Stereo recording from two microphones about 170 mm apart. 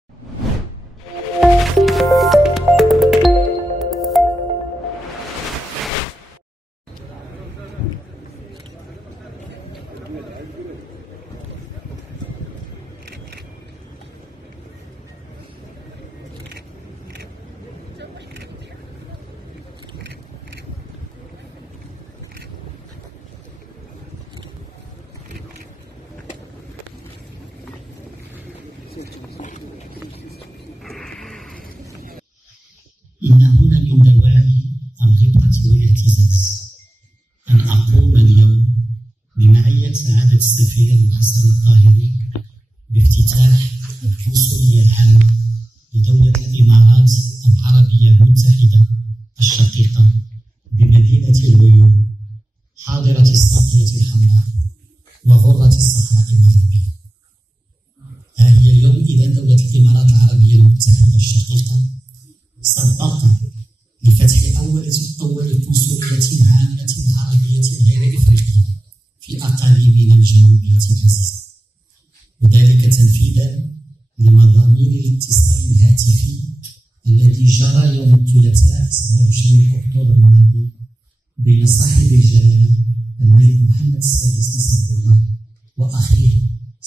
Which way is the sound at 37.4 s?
10° right (ahead or behind).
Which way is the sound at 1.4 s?
Centre (ahead or behind).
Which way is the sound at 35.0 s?
10° right (ahead or behind).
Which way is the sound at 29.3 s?
45° left (ahead or behind).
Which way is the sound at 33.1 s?
10° right (ahead or behind).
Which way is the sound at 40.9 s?
10° right (ahead or behind).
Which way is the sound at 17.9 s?
90° right.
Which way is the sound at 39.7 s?
10° right (ahead or behind).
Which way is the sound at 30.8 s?
Centre (ahead or behind).